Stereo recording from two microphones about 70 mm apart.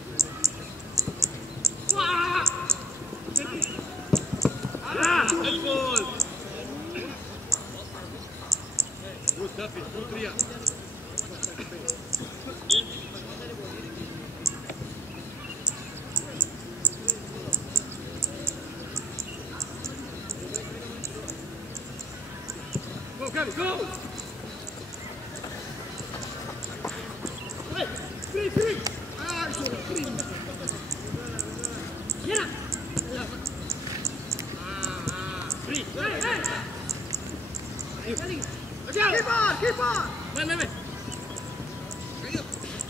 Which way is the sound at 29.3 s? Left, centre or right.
Centre.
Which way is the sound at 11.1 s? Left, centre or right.
Right.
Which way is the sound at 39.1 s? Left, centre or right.
Centre.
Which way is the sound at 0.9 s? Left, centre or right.
Right.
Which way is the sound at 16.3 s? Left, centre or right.
Right.